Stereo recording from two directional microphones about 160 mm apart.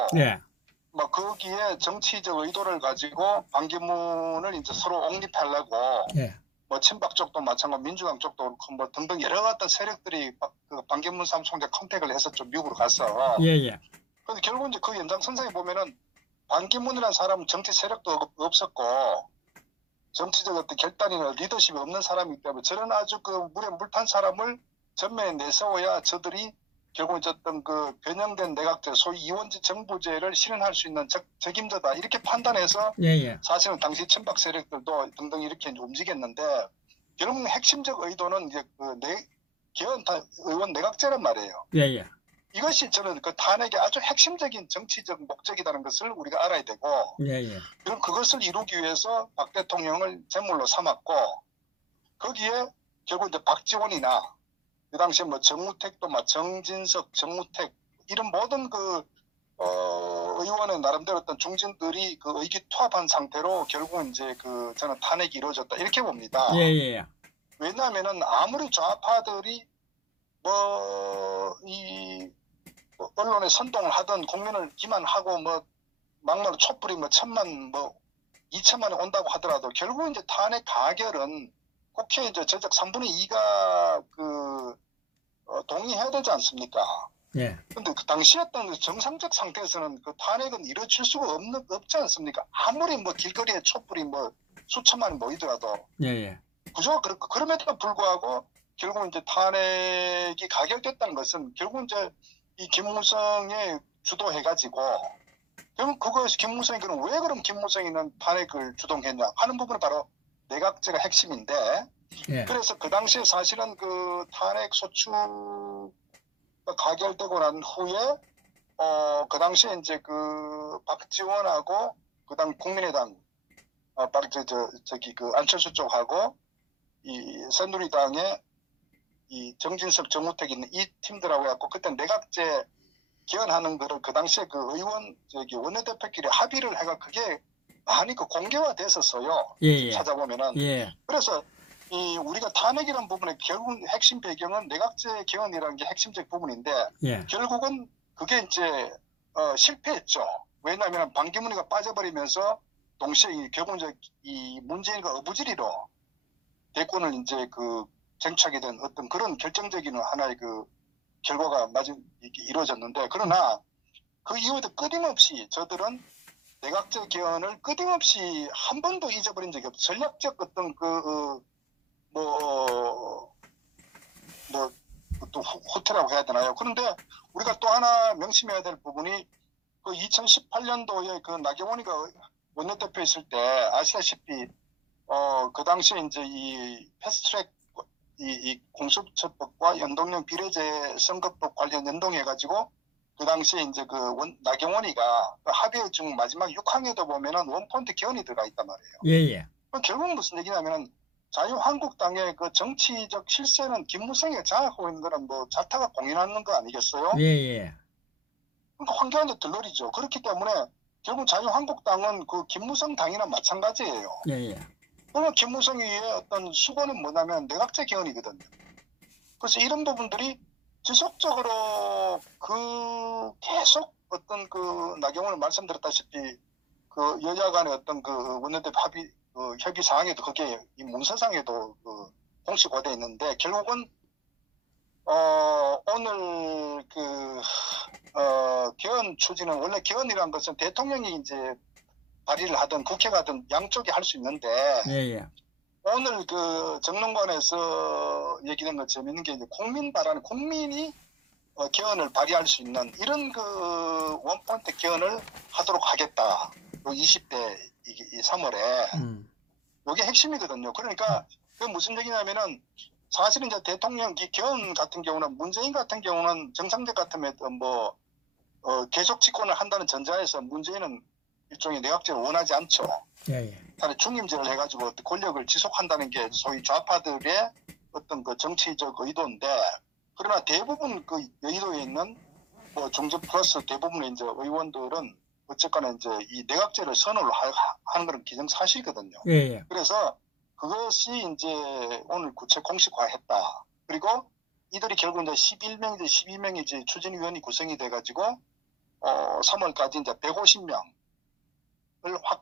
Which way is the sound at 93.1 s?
30° right (ahead or behind).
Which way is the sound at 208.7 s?
30° right (ahead or behind).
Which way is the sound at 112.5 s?
30° right (ahead or behind).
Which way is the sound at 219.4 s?
30° right (ahead or behind).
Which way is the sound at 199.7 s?
30° right (ahead or behind).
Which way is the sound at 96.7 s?
30° right (ahead or behind).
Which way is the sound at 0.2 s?
50° left (ahead or behind).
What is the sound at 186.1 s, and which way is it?
Speech, 30° right (ahead or behind).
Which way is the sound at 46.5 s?
30° right (ahead or behind).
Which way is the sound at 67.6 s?
30° right (ahead or behind).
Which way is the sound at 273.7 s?
30° right (ahead or behind).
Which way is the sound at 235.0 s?
30° right (ahead or behind).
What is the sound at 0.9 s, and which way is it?
Speech, 30° right (ahead or behind).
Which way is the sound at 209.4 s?
30° right (ahead or behind).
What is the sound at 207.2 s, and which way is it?
Speech, 60° left (ahead or behind).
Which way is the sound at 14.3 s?
30° right (ahead or behind).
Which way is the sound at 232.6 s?
30° right (ahead or behind).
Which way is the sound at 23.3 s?
30° right (ahead or behind).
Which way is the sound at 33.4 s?
30° right (ahead or behind).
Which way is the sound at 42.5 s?
30° right (ahead or behind).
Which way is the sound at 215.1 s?
30° right (ahead or behind).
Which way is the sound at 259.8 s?
30° right (ahead or behind).